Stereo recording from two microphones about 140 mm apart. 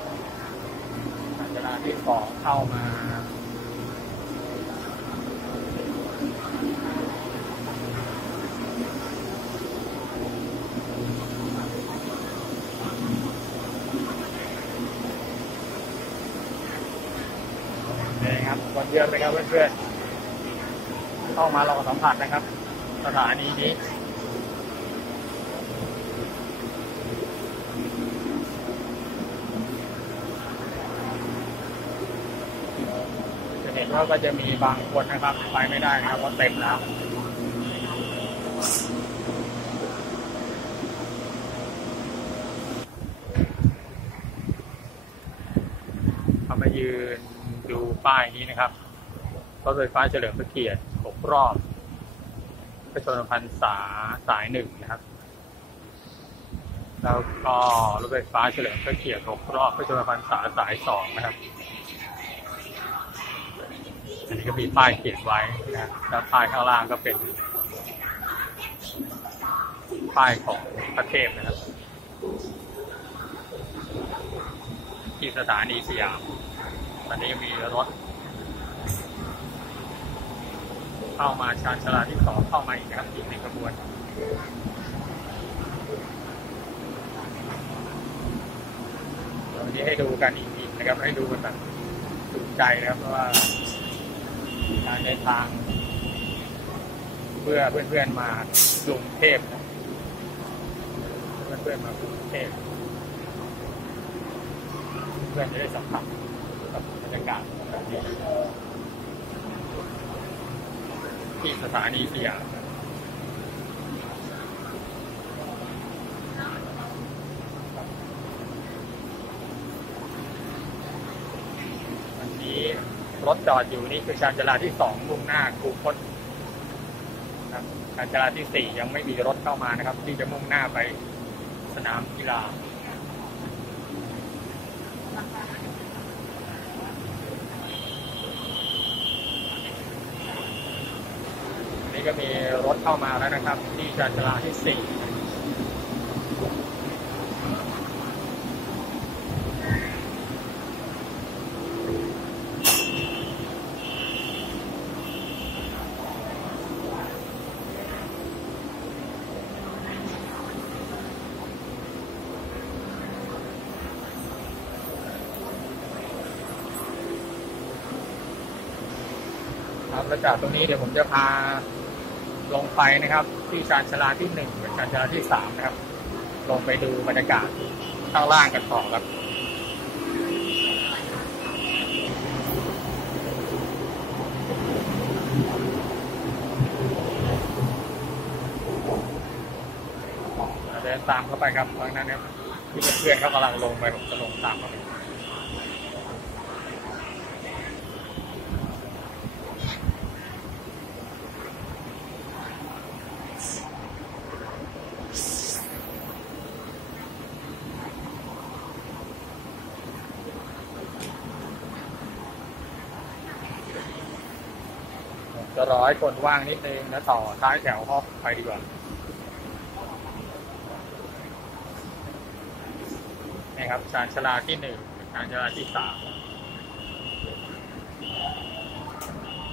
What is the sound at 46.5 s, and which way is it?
A man's voice, 10° right (ahead or behind).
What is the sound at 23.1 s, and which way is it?
Speech, 15° right (ahead or behind).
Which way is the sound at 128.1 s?
10° right (ahead or behind).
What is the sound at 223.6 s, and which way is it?
Speech, 15° right (ahead or behind).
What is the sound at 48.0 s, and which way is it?
A man's voice, 10° right (ahead or behind).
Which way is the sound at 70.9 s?
10° right (ahead or behind).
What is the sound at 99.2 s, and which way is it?
Speech, 20° right (ahead or behind).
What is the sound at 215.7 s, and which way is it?
Speech, 15° right (ahead or behind).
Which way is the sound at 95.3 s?
25° right (ahead or behind).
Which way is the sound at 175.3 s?
15° right (ahead or behind).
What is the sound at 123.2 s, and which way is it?
Speech, 10° right (ahead or behind).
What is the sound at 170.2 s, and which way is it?
A man's voice, 20° right (ahead or behind).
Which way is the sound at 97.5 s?
20° right (ahead or behind).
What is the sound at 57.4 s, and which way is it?
A man's voice, 10° right (ahead or behind).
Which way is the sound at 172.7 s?
15° right (ahead or behind).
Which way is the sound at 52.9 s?
15° right (ahead or behind).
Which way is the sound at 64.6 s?
10° right (ahead or behind).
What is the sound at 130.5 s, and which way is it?
Speech, 10° right (ahead or behind).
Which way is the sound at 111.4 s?
20° right (ahead or behind).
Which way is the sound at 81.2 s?
10° right (ahead or behind).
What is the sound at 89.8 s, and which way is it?
Speech, 15° right (ahead or behind).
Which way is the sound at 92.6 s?
15° right (ahead or behind).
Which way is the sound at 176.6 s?
20° right (ahead or behind).